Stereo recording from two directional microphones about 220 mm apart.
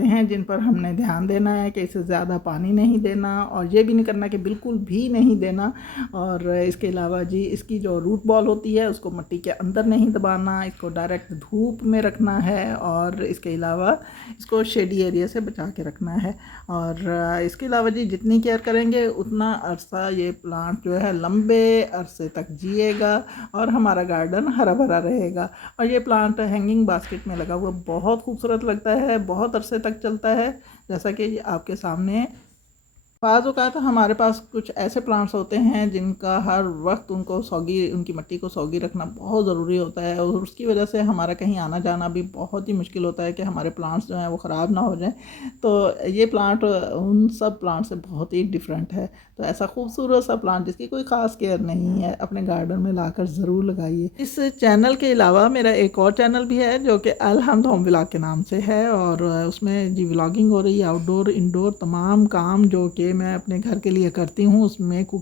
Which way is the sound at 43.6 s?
30° left (ahead or behind).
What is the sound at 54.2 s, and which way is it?
A woman's voice, 45° left (ahead or behind).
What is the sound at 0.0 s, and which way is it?
Speech, 35° left (ahead or behind).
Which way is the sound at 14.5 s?
20° left (ahead or behind).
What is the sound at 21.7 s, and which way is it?
Speech, 30° left (ahead or behind).